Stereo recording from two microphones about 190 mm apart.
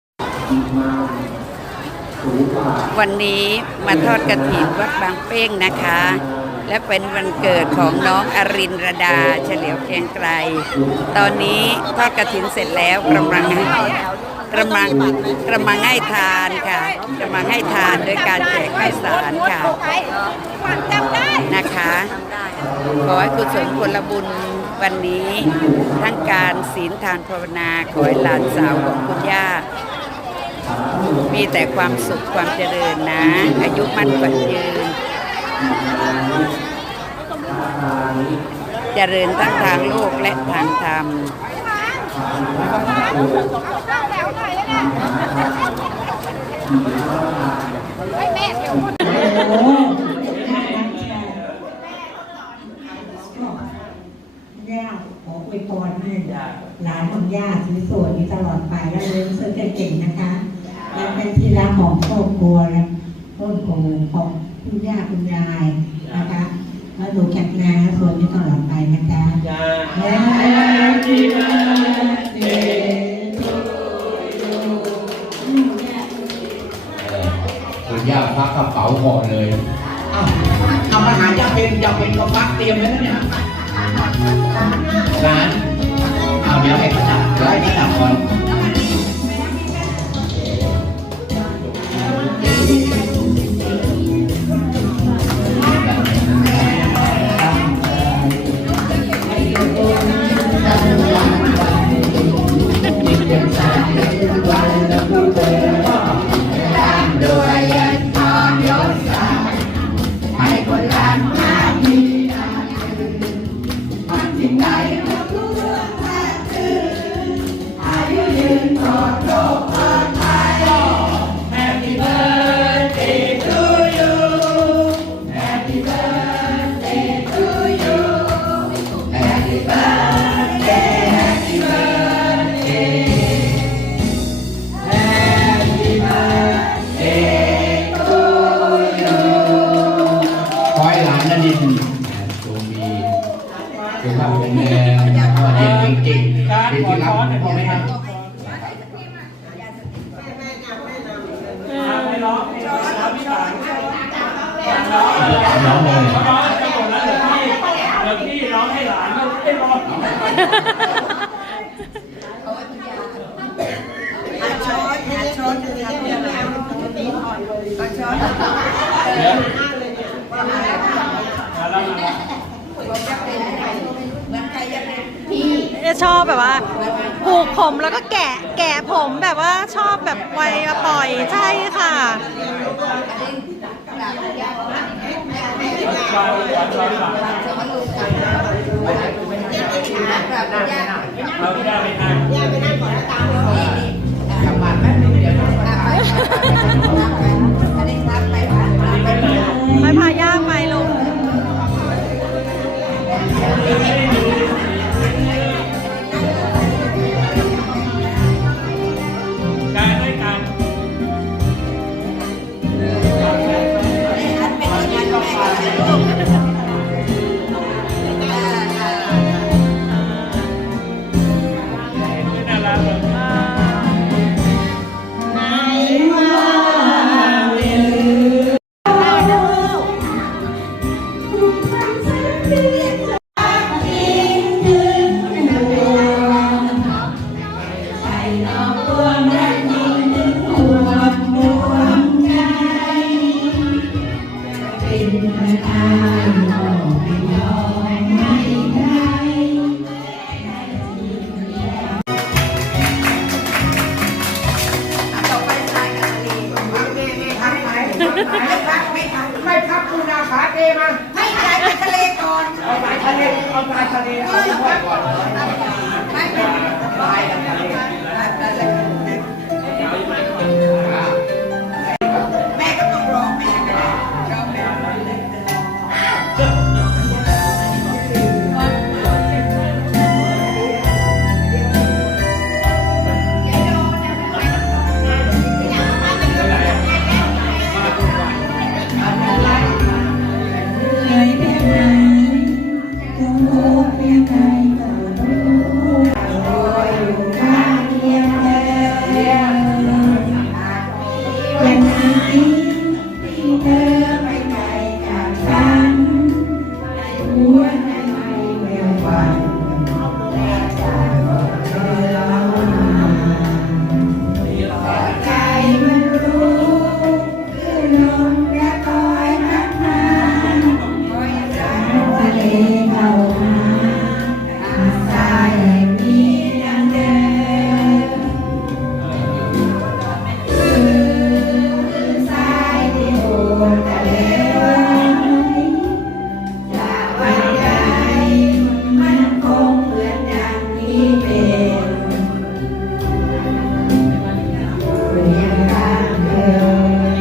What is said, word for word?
วันนี้มาทอดกฐินวัดบางเป้งนะคะและเป็นวันเกิดของน้องอรินรดาเฉลียวเกรียงไกรตอนนี้ทอดกฐินเสร็จแล้วกำลังกำลังกำลังให้ทานค่ะกำลังให้ทานโดยการแจกข้าวสารค่ะนะคะขอให้กุศลผลบุญวันนี้ทั้งการศีลทานภาวนาขอให้หลานสาวของคุณย่ามีแต่ความสุขความเจริญนะอายุมั่นขวัญยืนเจริญทั้งทางโลกและทางธรรมย่าขออวยพรให้หลานของย่าสวยๆอยู่ตลอดไปและเรียนเสื้อเก่งๆนะคะและเป็นที่รักของครอบครัวและต้นของของคุณย่าคุณยายนะคะแล้วหนูแข็งแรงและสวยอยู่ตลอดไปนะจ๊ะคุณย่าพักกระเป๋าก่อนเลยเอามาหาย่าเป็นย่าเป็นก็พักเตรียมไว้แล้วเนี่ยร้านเอาเดี๋ยวให้เขาจับให้เขาจับก่อนน้องเลยน้องจะหมดแล้วเดี๋ยวพี่เดี๋ยวพี่น้องให้หลานไม่ได้รอช้อนช้อนจะทำยังไงก็ช้อนเดี๋ยวจะชอบแบบว่าผูกผมแล้วก็แกะแกะผมแบบว่าชอบแบบไวมาปล่อยใช่ค่ะ ไปพาย่าไปลูกการด้วยกันไม่พักปูนาขาเทมาให้ไปทะเลก่อนเอาไปทะเลเอาไปทะเลเอาไปก่อนไม่เป็นไปทะเลแม่ก็ต้องร้องแม่ก็ได้ร้องแม่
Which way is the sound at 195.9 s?
20° right (ahead or behind).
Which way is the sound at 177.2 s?
5° left (ahead or behind).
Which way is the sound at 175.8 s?
5° right (ahead or behind).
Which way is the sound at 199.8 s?
10° right (ahead or behind).